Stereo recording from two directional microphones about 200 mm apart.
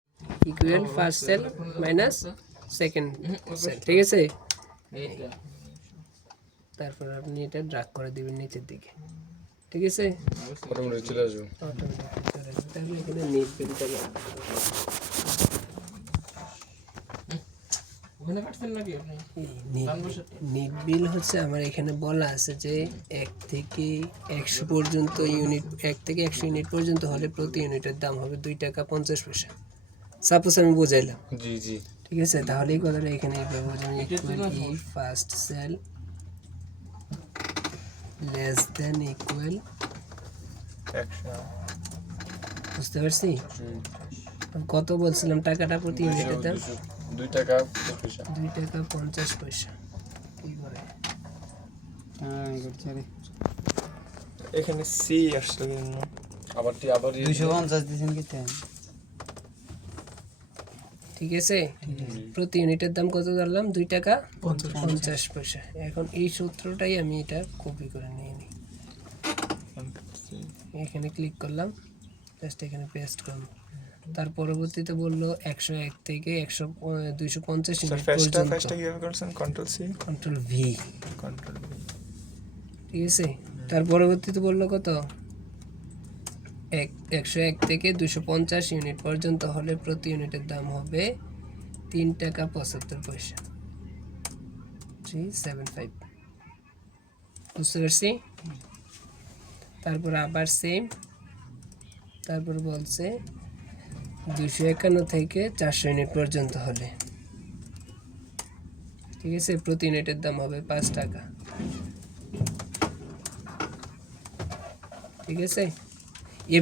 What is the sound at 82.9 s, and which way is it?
A woman's voice, 50° right (ahead or behind).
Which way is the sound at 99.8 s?
50° right (ahead or behind).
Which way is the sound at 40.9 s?
10° right (ahead or behind).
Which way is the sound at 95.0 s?
50° right (ahead or behind).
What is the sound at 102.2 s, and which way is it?
Speech, 50° right (ahead or behind).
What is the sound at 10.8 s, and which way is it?
Speech, 35° right (ahead or behind).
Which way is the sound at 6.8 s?
60° right (ahead or behind).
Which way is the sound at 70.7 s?
45° right (ahead or behind).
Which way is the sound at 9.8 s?
65° right (ahead or behind).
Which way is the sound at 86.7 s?
55° right (ahead or behind).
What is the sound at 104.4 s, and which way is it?
Speech, 50° right (ahead or behind).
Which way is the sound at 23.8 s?
55° right (ahead or behind).